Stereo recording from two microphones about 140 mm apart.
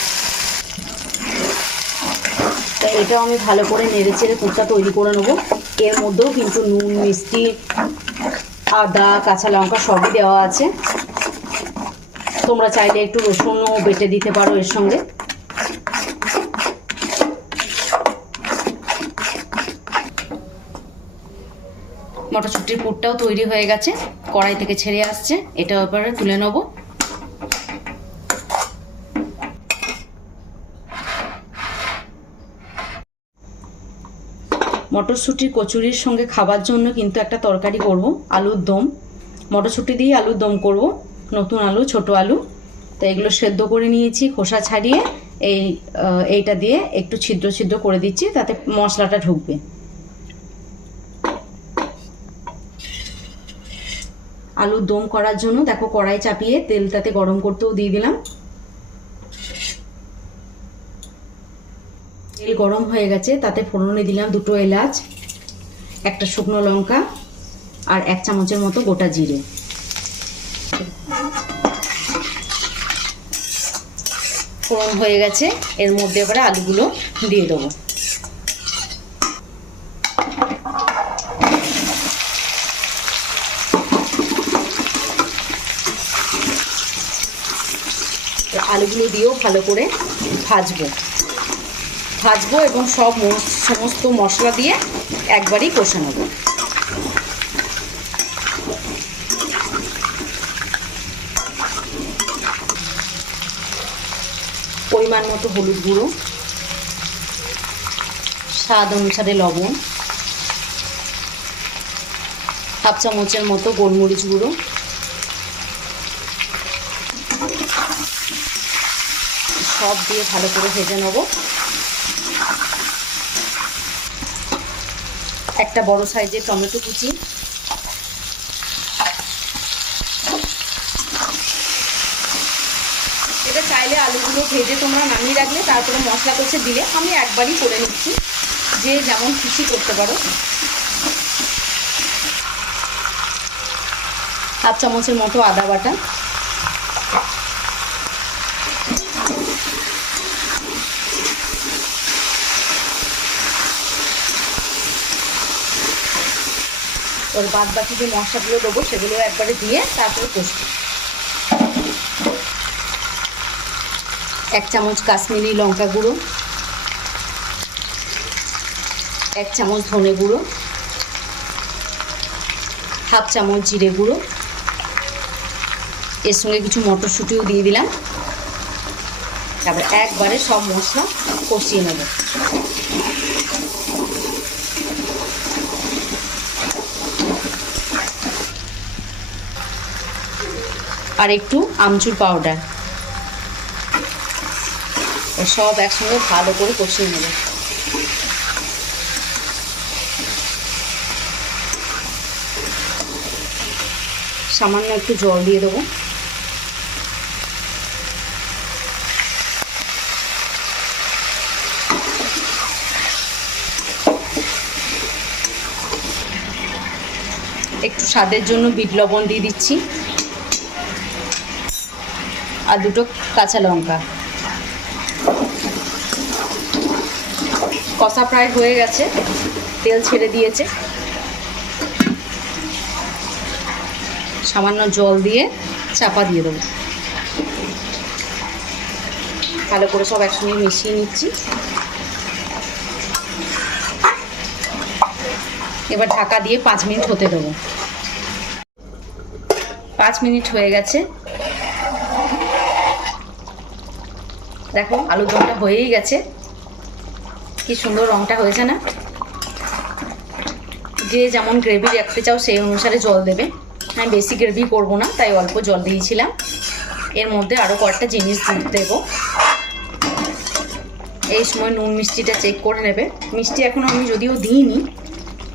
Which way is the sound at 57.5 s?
90° left.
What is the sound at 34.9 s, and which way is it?
Speech, 55° left (ahead or behind).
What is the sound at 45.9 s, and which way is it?
Speech, 70° left (ahead or behind).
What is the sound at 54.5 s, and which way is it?
A woman's voice, 90° left.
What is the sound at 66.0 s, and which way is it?
A woman's voice, 90° left.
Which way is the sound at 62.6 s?
90° left.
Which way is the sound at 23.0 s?
90° right.